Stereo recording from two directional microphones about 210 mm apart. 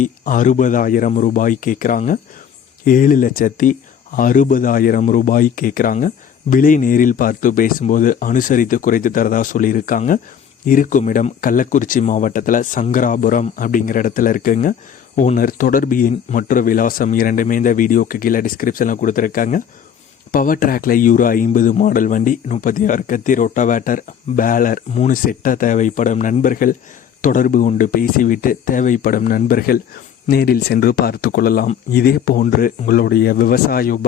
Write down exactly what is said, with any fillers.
அறுபதாயிரம் ரூபாய் கேட்குறாங்க. ஏழு லட்சத்தி அறுபதாயிரம் ரூபாய் கேட்குறாங்க. விலை நேரில் பார்த்து பேசும்போது அனுசரித்து குறைத்து தரதா சொல்லியிருக்காங்க. இருக்கும் இடம் கள்ளக்குறிச்சி மாவட்டத்தில் சங்கராபுரம் அப்படிங்கிற இடத்துல இருக்குங்க. ஓனர் தொடர்பு எண் மற்றும் விலாசம் இரண்டுமே இந்த வீடியோக்கு கீழே டிஸ்கிரிப்ஷனில் கொடுத்துருக்காங்க. பவர் ட்ராக்ல யூரோ ஐம்பது மாடல் வண்டி, முப்பத்தி ஆறு கத்தி ரொட்டவேட்டர், பேலர் மூணு செட்டாக தேவைப்படும் நண்பர்கள் தொடர்பு கொண்டு பேசிவிட்டு தேவைப்படும் நண்பர்கள் நேரில் சென்று பார்த்து கொள்ளலாம். இதே போன்று உங்களுடைய விவசாய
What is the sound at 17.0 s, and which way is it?
A man's voice, 40° left (ahead or behind).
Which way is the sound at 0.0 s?
35° left (ahead or behind).